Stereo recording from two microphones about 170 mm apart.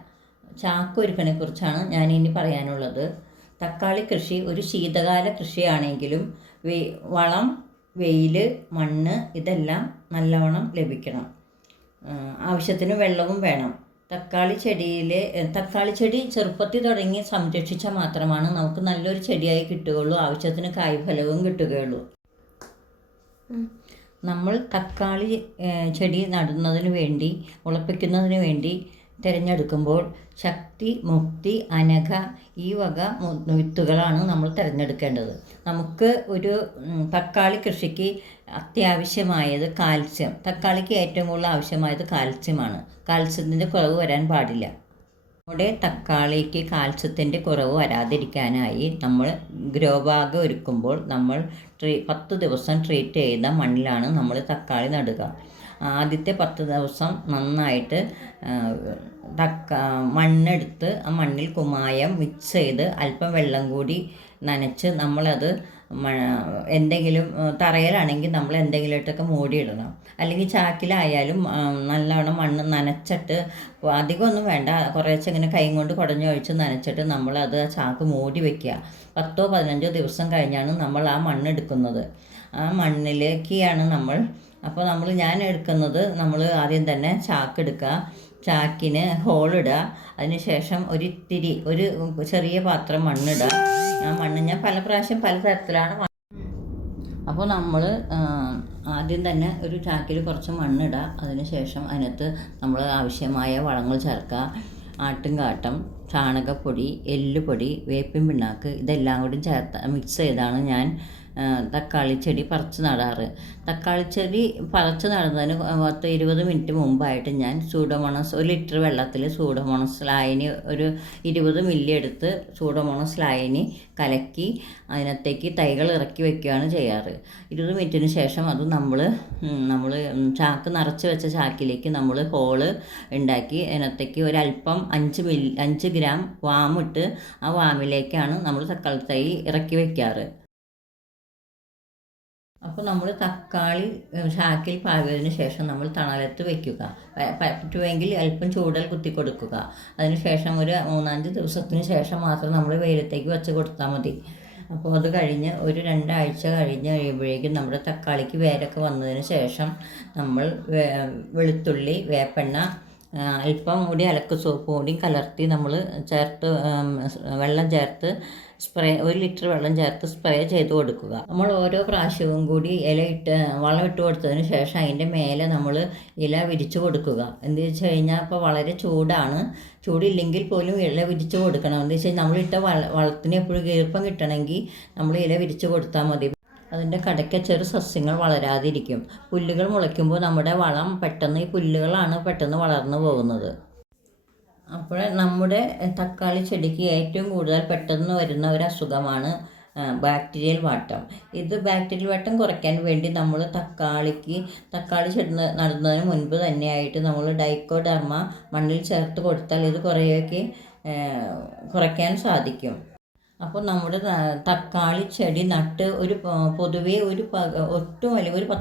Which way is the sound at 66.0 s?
40° right (ahead or behind).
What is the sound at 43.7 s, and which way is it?
Speech, 40° right (ahead or behind).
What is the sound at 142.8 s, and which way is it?
A woman's voice, 45° right (ahead or behind).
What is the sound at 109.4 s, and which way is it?
A woman's voice, 40° right (ahead or behind).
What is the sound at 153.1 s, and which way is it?
Speech, 45° right (ahead or behind).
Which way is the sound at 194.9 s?
30° right (ahead or behind).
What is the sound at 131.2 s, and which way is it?
Speech, 40° right (ahead or behind).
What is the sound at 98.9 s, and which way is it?
Speech, 40° right (ahead or behind).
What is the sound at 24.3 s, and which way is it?
Speech, 35° right (ahead or behind).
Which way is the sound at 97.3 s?
25° right (ahead or behind).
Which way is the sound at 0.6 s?
35° right (ahead or behind).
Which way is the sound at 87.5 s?
40° right (ahead or behind).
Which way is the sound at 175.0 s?
40° right (ahead or behind).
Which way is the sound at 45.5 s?
40° right (ahead or behind).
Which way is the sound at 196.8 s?
30° right (ahead or behind).